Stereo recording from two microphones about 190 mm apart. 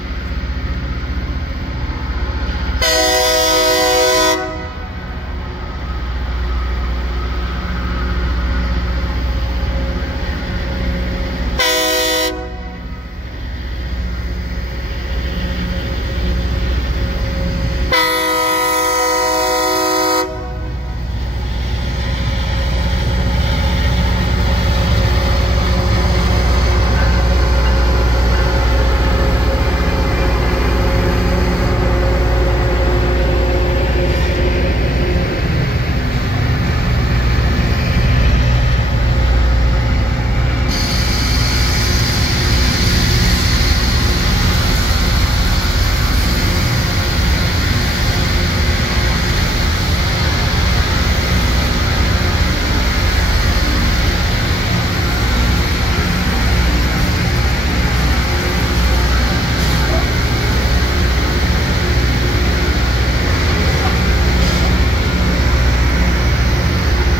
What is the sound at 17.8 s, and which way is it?
Train, 35° right (ahead or behind).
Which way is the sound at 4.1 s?
40° right (ahead or behind).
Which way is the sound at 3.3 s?
40° right (ahead or behind).